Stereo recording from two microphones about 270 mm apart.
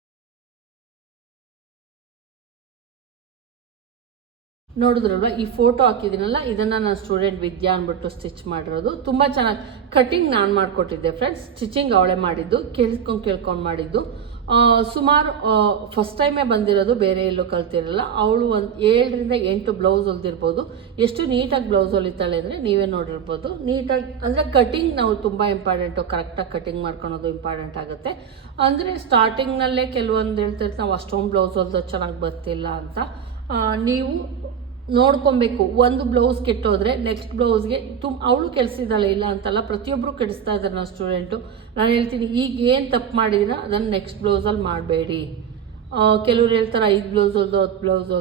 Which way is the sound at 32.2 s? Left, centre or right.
Centre.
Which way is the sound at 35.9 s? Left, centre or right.
Centre.